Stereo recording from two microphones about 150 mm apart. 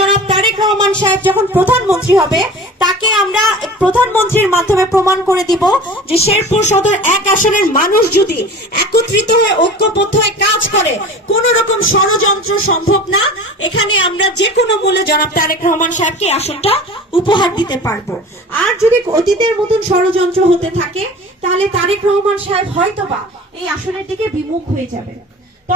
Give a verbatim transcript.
জনাব তারেক রহমান সাহেব যখন প্রধানমন্ত্রী হবে তাকে আমরা প্রধানমন্ত্রীর মাধ্যমে প্রমাণ করে দিব যে শেরপুর সদর এক আসনের মানুষ যদি একত্রিত হয়ে ঐক্যবদ্ধ হয়ে কাজ করে কোন রকম ষড়যন্ত্র সম্ভব না। এখানে আমরা যে কোনো মূল্যে জনাব তারেক রহমান সাহেবকে আসনটা উপহার দিতে পারবো। আর যদি অতীতের মতন ষড়যন্ত্র হতে থাকে তাহলে তারেক রহমান সাহেব হয়তোবা এই আসনের দিকে বিমুখ হয়ে যাবে।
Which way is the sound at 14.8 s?
90° left.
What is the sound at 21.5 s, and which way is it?
Speech, 40° right (ahead or behind).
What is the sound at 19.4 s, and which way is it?
Speech, 35° right (ahead or behind).